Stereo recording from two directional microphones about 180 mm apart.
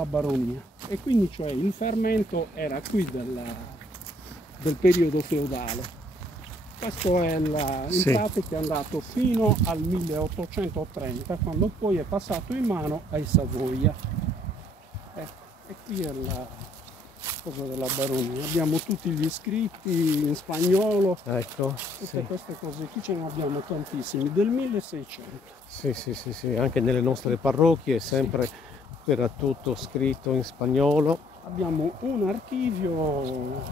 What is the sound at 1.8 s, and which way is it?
Speech, 50° left (ahead or behind).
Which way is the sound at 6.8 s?
35° left (ahead or behind).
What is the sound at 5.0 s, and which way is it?
Speech, 55° left (ahead or behind).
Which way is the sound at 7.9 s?
15° left (ahead or behind).